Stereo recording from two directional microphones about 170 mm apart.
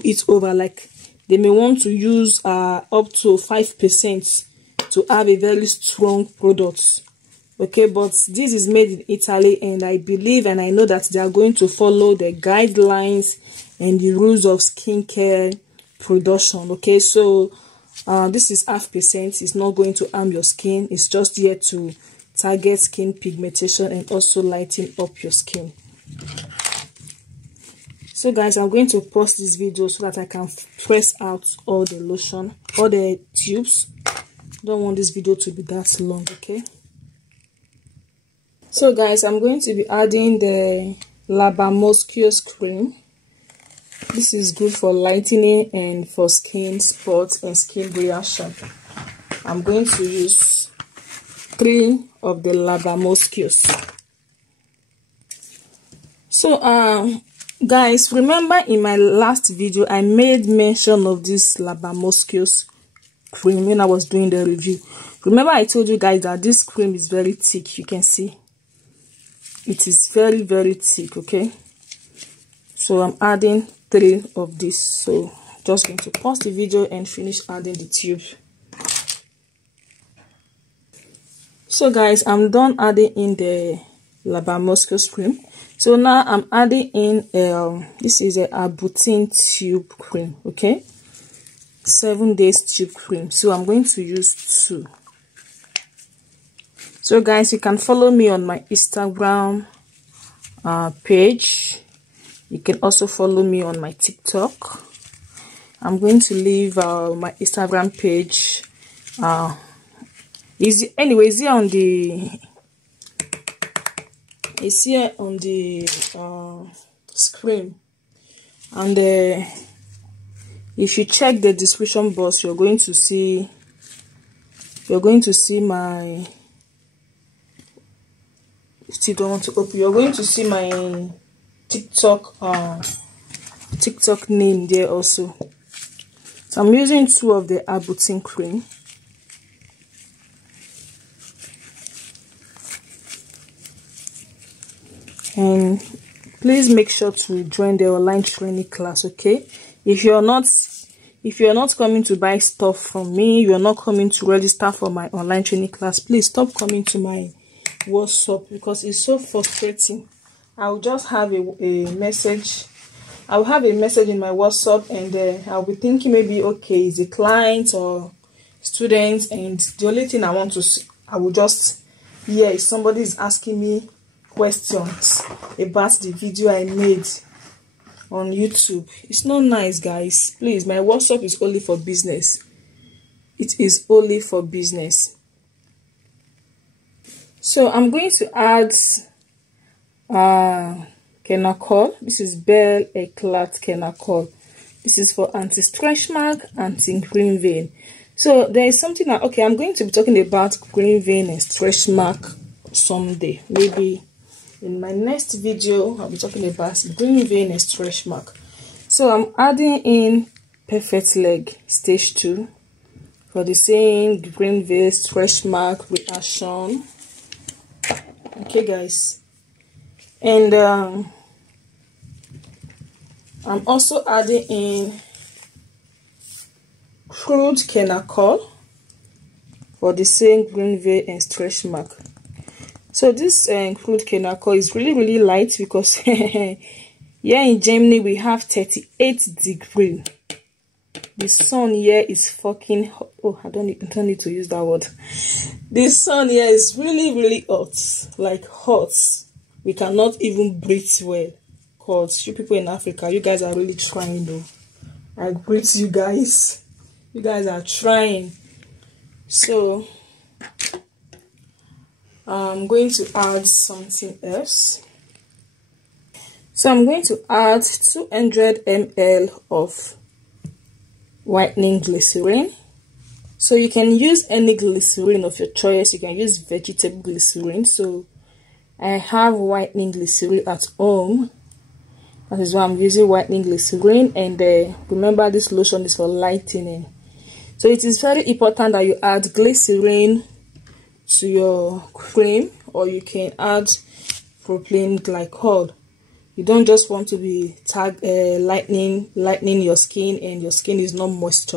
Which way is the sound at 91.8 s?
15° left (ahead or behind).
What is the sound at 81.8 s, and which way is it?
Speech, 25° left (ahead or behind).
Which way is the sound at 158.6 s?
50° left (ahead or behind).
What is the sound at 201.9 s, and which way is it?
Speech, 30° left (ahead or behind).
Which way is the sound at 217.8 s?
65° left (ahead or behind).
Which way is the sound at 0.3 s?
30° left (ahead or behind).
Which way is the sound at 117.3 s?
25° left (ahead or behind).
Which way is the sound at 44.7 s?
20° left (ahead or behind).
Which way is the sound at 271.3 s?
15° left (ahead or behind).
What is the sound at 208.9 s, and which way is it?
Speech, 15° left (ahead or behind).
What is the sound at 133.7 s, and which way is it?
Speech, 15° left (ahead or behind).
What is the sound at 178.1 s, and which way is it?
Speech, 25° left (ahead or behind).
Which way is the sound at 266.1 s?
20° left (ahead or behind).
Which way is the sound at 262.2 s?
30° left (ahead or behind).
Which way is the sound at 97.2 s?
15° left (ahead or behind).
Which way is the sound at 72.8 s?
15° left (ahead or behind).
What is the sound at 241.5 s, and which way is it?
Speech, 10° left (ahead or behind).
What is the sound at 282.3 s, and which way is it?
Speech, 10° left (ahead or behind).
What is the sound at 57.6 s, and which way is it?
A woman's voice, 25° left (ahead or behind).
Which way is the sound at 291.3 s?
25° left (ahead or behind).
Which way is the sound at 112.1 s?
10° right (ahead or behind).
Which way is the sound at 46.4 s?
20° left (ahead or behind).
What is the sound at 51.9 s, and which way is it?
Speech, 30° left (ahead or behind).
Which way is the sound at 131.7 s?
25° left (ahead or behind).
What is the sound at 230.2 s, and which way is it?
Speech, 15° left (ahead or behind).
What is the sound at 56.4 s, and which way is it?
A woman's voice, 45° left (ahead or behind).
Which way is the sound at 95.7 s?
25° left (ahead or behind).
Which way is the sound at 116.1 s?
35° left (ahead or behind).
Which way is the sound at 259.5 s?
50° left (ahead or behind).